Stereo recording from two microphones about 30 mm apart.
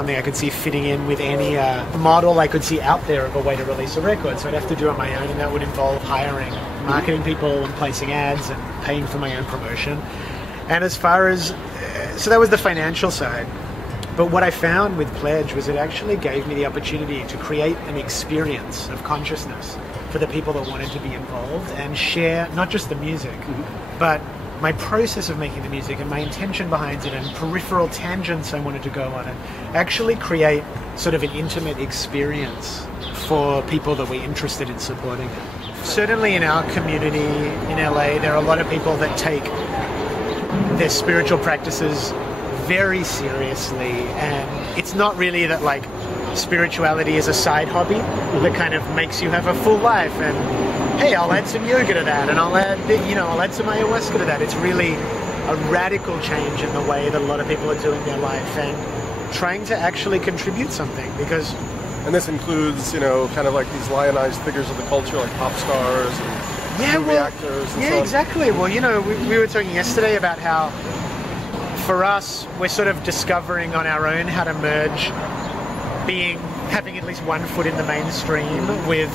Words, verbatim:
something I could see fitting in with any uh, model I could see out there of a way to release a record. So I'd have to do it on my own, and that would involve hiring marketing people and placing ads and paying for my own promotion. And as far as, so that was the financial side. But what I found with Pledge was it actually gave me the opportunity to create an experience of consciousness for the people that wanted to be involved and share not just the music, mm-hmm. but my process of making the music and my intention behind it and peripheral tangents I wanted to go on, and actually create sort of an intimate experience for people that were interested in supporting it. Certainly in our community in L A, there are a lot of people that take their spiritual practices very seriously, and it's not really that like spirituality is a side hobby that kind of makes you have a full life and hey, I'll add some yoga to that and I'll add, you know, I'll add some ayahuasca to that. It's really a radical change in the way that a lot of people are doing their life and trying to actually contribute something, because... And this includes, you know, kind of like these lionized figures of the culture like pop stars and yeah, movie well, actors and yeah, so on. Exactly. Well, you know, we, we were talking yesterday about how for us, we're sort of discovering on our own how to merge being, having at least one foot in the mainstream with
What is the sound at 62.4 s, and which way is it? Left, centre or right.
Speech, centre.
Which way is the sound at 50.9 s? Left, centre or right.
Centre.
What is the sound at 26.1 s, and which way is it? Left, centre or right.
Speech, centre.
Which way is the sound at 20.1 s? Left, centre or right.
Centre.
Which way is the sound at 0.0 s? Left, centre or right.
Centre.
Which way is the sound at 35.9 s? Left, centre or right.
Centre.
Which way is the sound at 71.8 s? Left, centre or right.
Centre.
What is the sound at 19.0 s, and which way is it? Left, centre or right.
Speech, centre.